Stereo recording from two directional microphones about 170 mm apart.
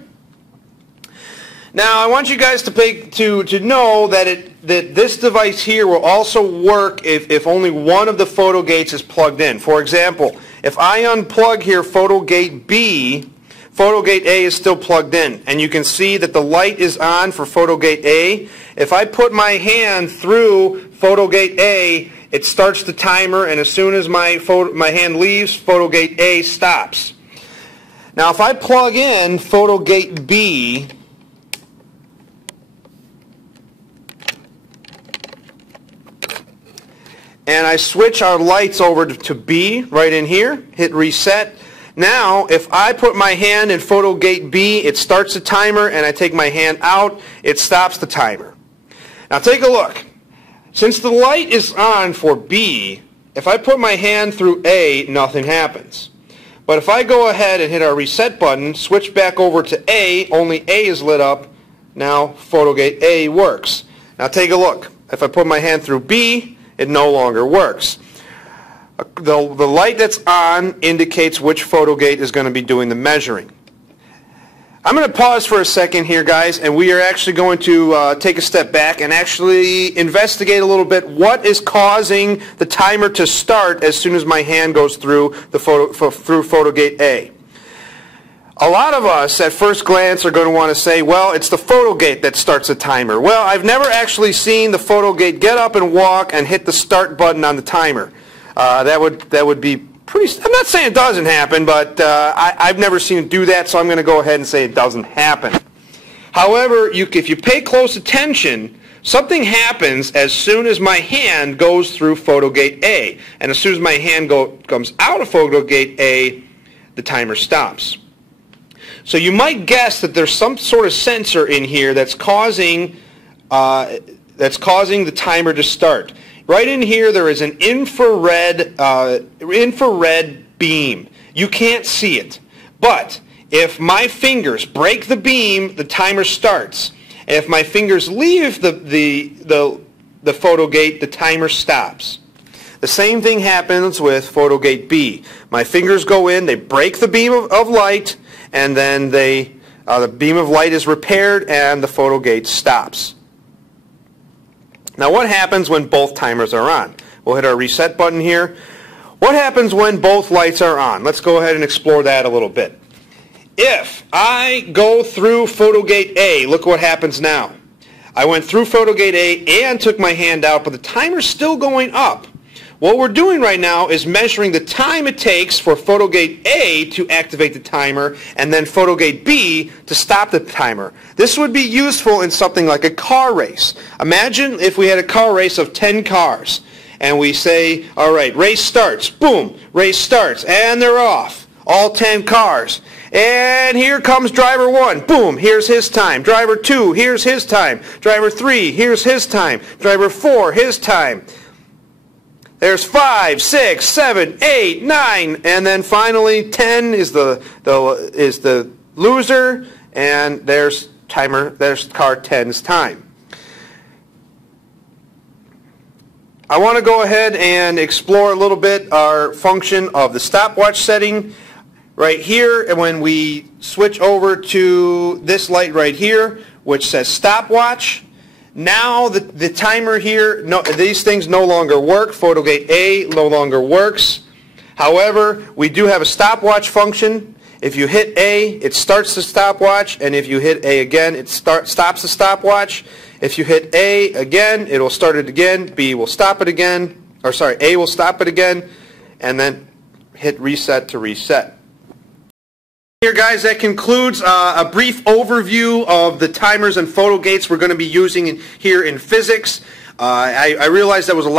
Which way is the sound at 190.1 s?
5° right (ahead or behind).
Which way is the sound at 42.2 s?
5° right (ahead or behind).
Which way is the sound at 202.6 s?
Centre (ahead or behind).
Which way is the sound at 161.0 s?
15° right (ahead or behind).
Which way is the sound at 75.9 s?
15° left (ahead or behind).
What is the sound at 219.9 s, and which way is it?
A man's voice, centre (ahead or behind).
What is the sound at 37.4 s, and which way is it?
A man's voice, 5° left (ahead or behind).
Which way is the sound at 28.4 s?
20° left (ahead or behind).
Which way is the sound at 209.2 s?
5° left (ahead or behind).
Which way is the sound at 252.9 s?
Centre (ahead or behind).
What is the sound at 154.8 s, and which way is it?
A man's voice, 5° right (ahead or behind).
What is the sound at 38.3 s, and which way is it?
Speech, centre (ahead or behind).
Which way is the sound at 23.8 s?
15° left (ahead or behind).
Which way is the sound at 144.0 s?
Centre (ahead or behind).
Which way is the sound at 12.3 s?
10° left (ahead or behind).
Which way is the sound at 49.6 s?
5° left (ahead or behind).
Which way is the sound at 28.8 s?
30° left (ahead or behind).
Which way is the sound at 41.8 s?
10° left (ahead or behind).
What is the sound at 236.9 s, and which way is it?
Speech, 20° left (ahead or behind).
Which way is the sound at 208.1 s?
10° left (ahead or behind).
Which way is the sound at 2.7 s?
5° left (ahead or behind).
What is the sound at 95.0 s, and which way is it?
A man's voice, 5° left (ahead or behind).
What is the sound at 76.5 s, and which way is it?
Speech, centre (ahead or behind).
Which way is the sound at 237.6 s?
5° left (ahead or behind).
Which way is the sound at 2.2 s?
15° left (ahead or behind).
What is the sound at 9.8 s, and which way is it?
Speech, 10° left (ahead or behind).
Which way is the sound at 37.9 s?
5° left (ahead or behind).